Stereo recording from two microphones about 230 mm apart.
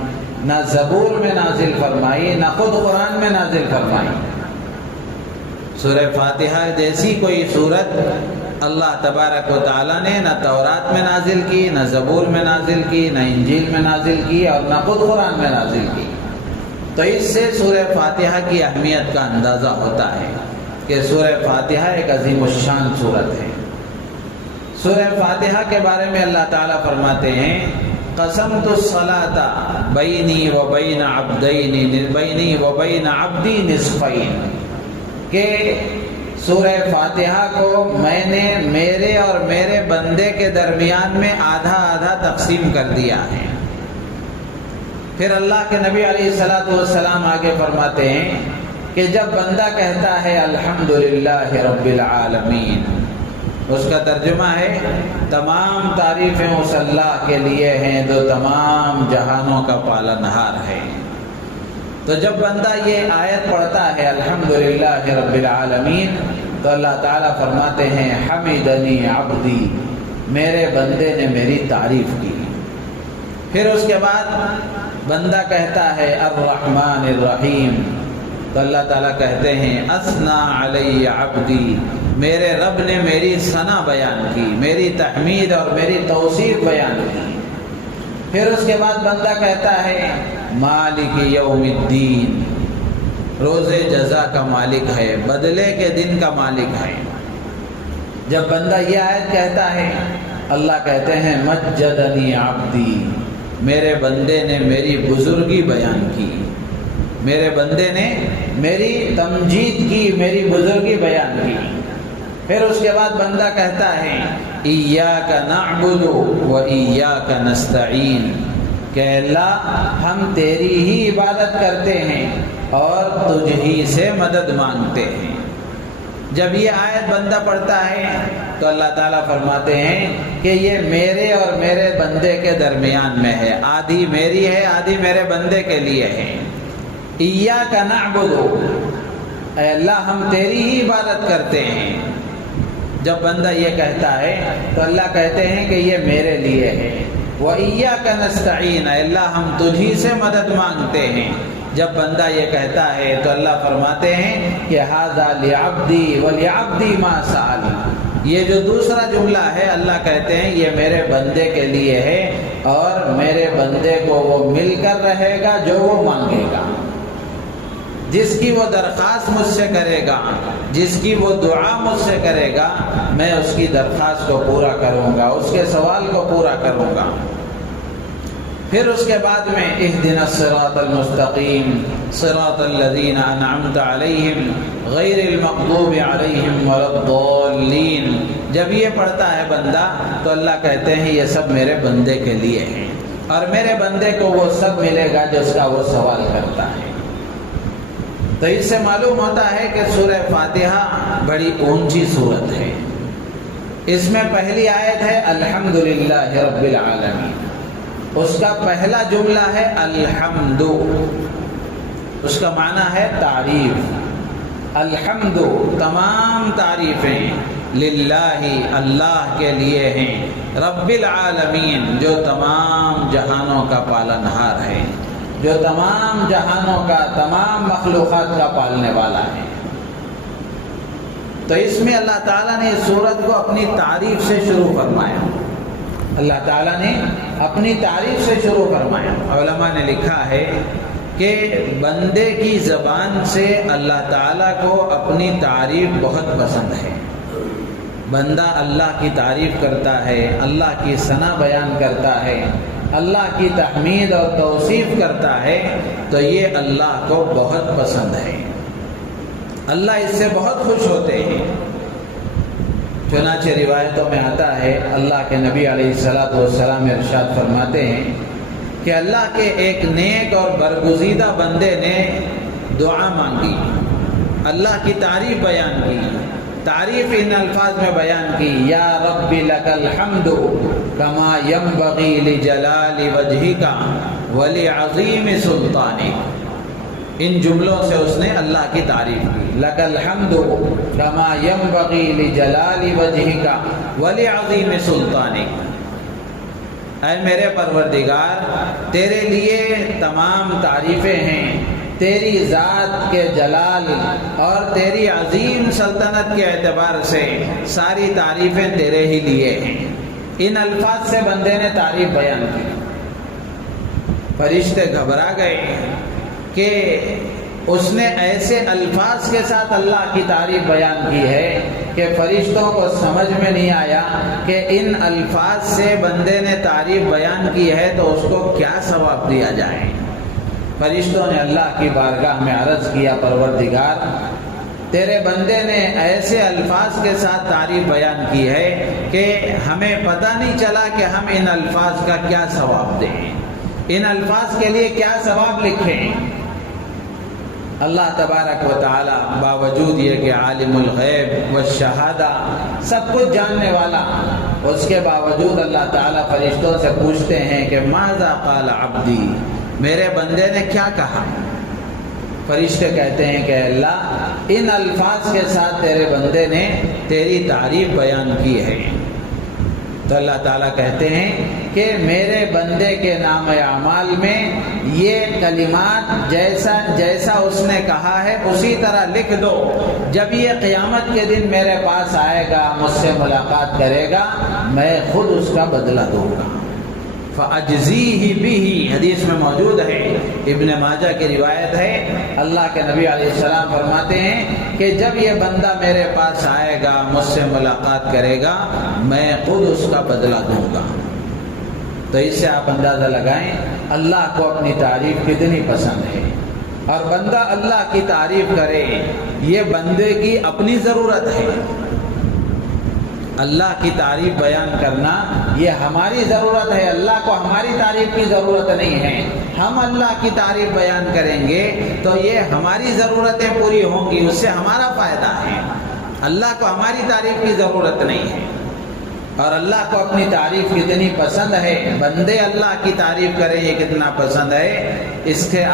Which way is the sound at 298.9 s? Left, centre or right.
Right.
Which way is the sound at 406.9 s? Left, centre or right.
Right.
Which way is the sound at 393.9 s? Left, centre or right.
Right.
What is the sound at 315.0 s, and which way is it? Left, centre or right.
Speech, right.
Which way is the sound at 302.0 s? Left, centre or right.
Right.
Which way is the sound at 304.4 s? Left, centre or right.
Right.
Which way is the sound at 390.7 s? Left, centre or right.
Right.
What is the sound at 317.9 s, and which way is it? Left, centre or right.
Speech, right.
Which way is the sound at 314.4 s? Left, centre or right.
Right.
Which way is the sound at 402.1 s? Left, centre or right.
Right.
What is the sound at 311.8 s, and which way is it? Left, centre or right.
Music, right.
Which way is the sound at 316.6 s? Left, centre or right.
Right.